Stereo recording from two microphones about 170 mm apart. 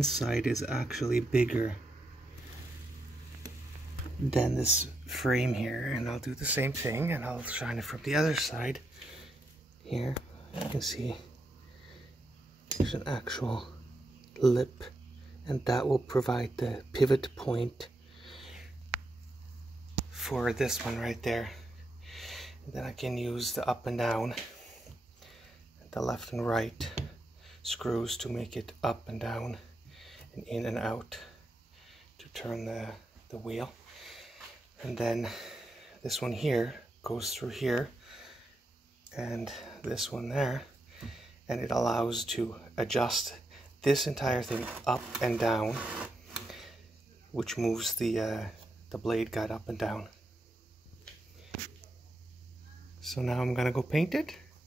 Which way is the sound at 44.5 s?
10° right (ahead or behind).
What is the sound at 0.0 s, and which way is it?
Speech, centre (ahead or behind).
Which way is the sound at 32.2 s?
Centre (ahead or behind).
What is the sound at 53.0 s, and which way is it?
Speech, centre (ahead or behind).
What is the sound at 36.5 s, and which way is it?
Speech, centre (ahead or behind).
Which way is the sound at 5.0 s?
Centre (ahead or behind).